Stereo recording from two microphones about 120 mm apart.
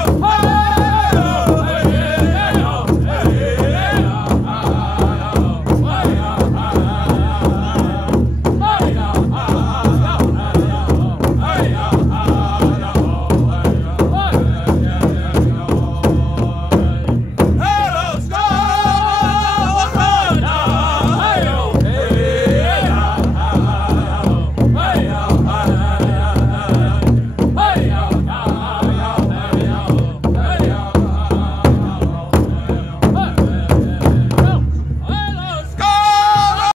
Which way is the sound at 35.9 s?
5° left (ahead or behind).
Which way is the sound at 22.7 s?
30° left (ahead or behind).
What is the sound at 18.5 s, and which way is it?
Music, centre (ahead or behind).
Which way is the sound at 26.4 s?
15° right (ahead or behind).